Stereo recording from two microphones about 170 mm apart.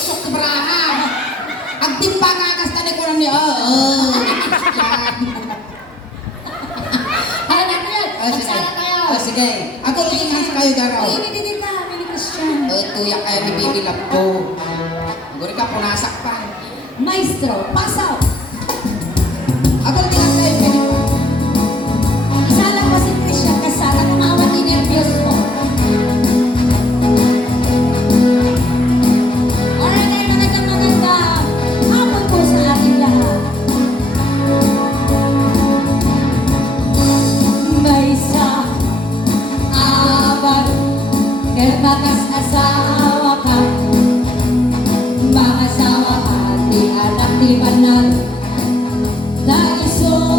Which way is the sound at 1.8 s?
30° left (ahead or behind).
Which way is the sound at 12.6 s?
30° left (ahead or behind).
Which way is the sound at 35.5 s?
30° left (ahead or behind).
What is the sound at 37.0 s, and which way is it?
Music, 30° left (ahead or behind).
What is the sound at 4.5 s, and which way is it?
Music, 60° left (ahead or behind).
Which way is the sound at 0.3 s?
30° left (ahead or behind).